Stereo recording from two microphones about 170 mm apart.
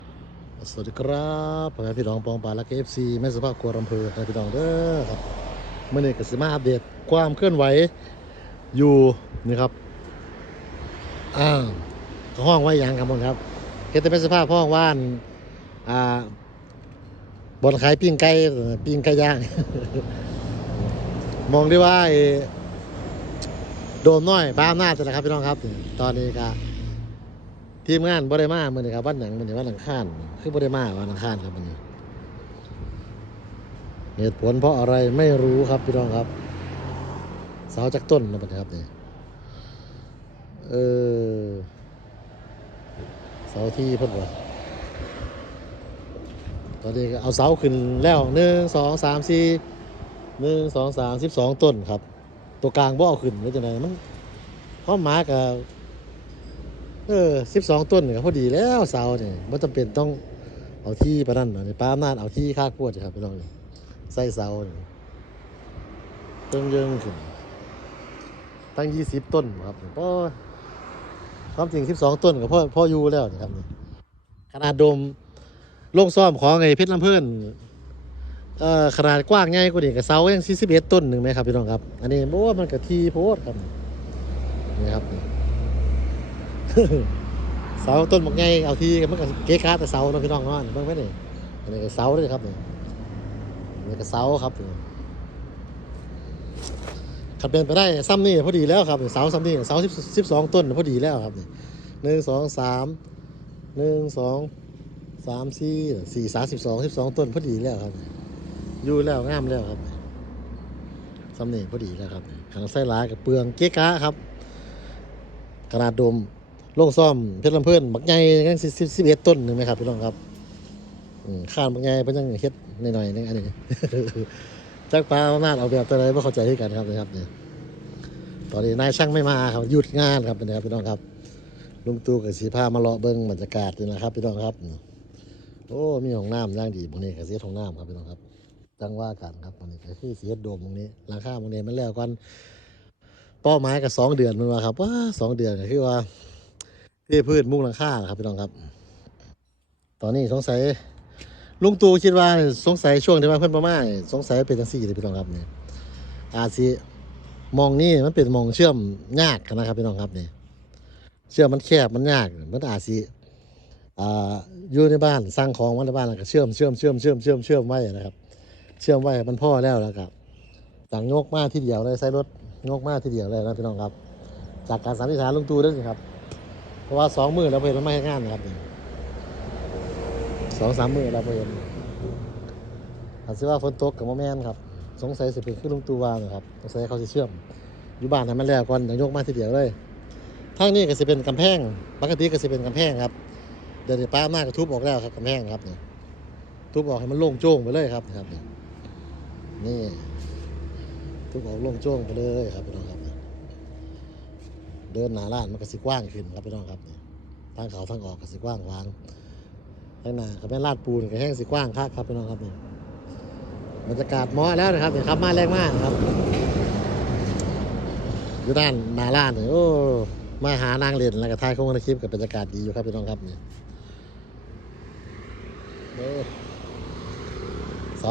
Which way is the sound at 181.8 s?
35° left (ahead or behind).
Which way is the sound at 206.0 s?
30° left (ahead or behind).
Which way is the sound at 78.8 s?
10° right (ahead or behind).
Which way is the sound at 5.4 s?
55° left (ahead or behind).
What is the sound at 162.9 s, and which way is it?
Speech, 45° left (ahead or behind).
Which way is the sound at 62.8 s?
55° left (ahead or behind).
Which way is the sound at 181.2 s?
30° left (ahead or behind).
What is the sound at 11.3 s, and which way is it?
A man's voice, 50° left (ahead or behind).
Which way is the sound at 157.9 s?
55° left (ahead or behind).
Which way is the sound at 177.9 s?
50° left (ahead or behind).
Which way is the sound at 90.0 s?
55° left (ahead or behind).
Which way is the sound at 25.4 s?
60° left (ahead or behind).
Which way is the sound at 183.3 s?
55° left (ahead or behind).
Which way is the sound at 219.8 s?
35° left (ahead or behind).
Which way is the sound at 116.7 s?
55° left (ahead or behind).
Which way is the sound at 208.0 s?
60° left (ahead or behind).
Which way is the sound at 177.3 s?
45° left (ahead or behind).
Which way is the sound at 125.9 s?
55° left (ahead or behind).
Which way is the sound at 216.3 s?
50° left (ahead or behind).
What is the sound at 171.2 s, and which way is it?
A man's voice, 35° left (ahead or behind).